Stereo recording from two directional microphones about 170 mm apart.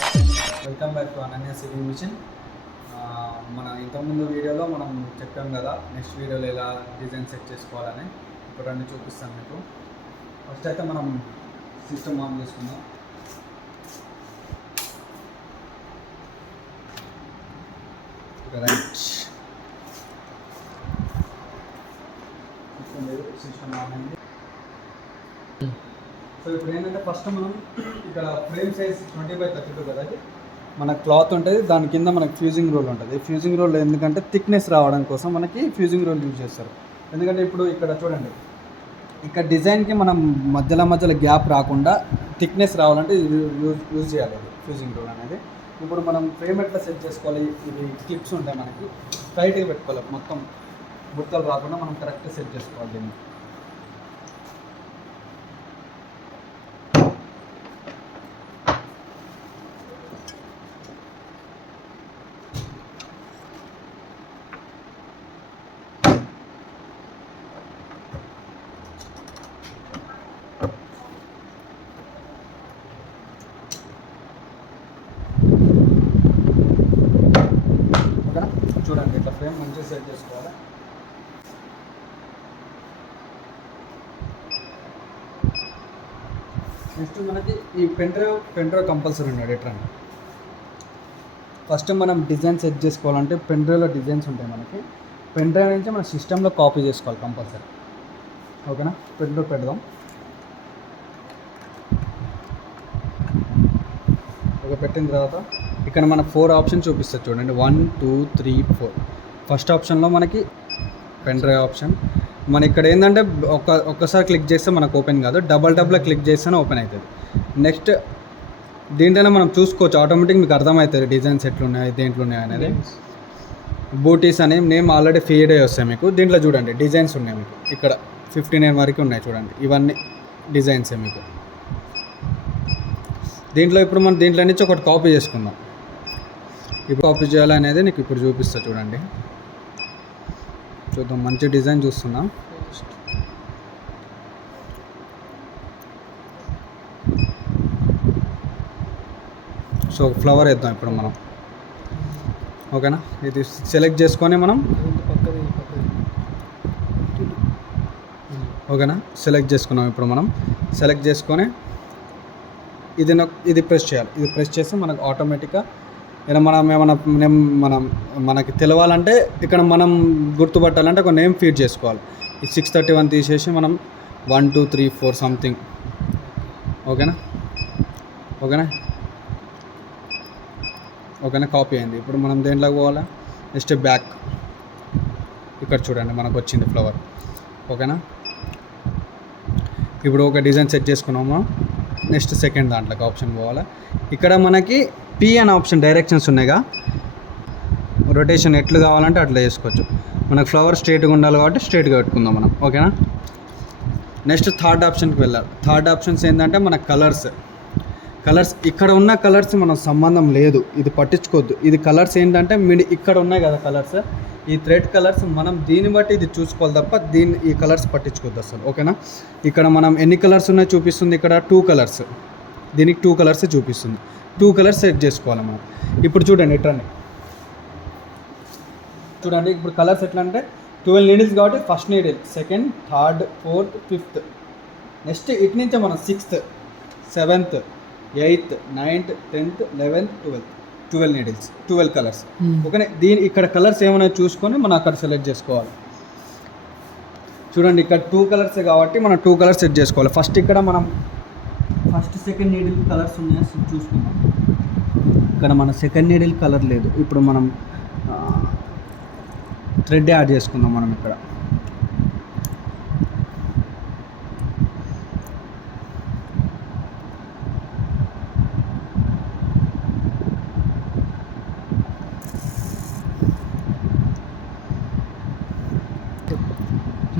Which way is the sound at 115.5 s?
80° left.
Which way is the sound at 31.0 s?
35° right (ahead or behind).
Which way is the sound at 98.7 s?
30° left (ahead or behind).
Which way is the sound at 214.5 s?
65° left (ahead or behind).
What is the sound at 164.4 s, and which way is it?
Speech, 35° left (ahead or behind).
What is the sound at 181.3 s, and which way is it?
A man's voice, 55° left (ahead or behind).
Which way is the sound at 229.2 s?
35° left (ahead or behind).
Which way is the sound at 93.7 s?
30° left (ahead or behind).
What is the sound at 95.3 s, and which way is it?
Speech, 25° left (ahead or behind).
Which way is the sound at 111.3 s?
80° left.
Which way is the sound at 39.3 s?
15° right (ahead or behind).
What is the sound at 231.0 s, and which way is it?
Speech, 40° left (ahead or behind).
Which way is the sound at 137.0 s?
65° left (ahead or behind).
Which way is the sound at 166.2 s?
45° left (ahead or behind).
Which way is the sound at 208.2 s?
65° left (ahead or behind).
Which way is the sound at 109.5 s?
70° left (ahead or behind).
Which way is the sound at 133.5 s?
50° left (ahead or behind).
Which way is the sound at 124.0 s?
75° left (ahead or behind).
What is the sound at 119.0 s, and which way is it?
Speech, 80° left.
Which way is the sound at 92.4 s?
40° left (ahead or behind).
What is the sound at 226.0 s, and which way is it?
Speech, 50° left (ahead or behind).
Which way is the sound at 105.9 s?
55° left (ahead or behind).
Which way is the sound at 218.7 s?
55° left (ahead or behind).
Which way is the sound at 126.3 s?
50° left (ahead or behind).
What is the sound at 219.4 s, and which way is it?
A man's voice, 70° left (ahead or behind).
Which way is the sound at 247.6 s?
55° left (ahead or behind).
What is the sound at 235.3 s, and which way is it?
Speech, 35° left (ahead or behind).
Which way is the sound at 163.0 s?
55° left (ahead or behind).